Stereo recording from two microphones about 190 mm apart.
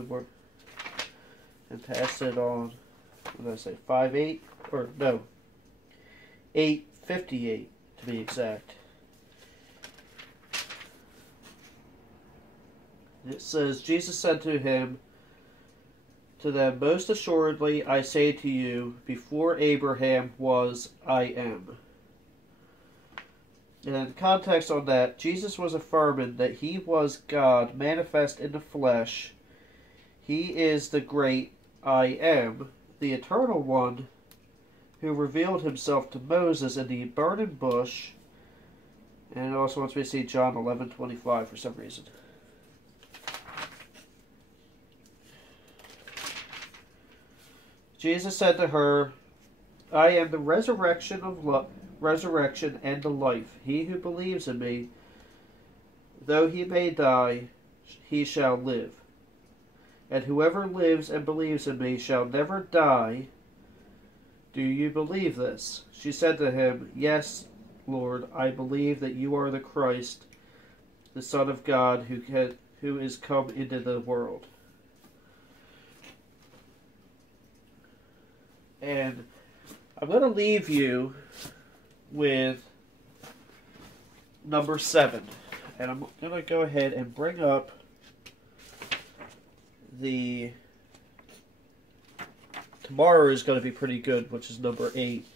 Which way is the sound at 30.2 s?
10° right (ahead or behind).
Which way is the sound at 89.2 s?
40° right (ahead or behind).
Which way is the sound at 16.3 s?
10° right (ahead or behind).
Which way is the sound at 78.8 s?
15° right (ahead or behind).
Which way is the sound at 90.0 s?
20° right (ahead or behind).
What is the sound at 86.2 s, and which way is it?
Speech, 25° right (ahead or behind).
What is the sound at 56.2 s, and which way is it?
Speech, 10° right (ahead or behind).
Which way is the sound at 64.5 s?
10° right (ahead or behind).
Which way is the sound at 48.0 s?
10° right (ahead or behind).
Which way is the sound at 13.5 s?
15° right (ahead or behind).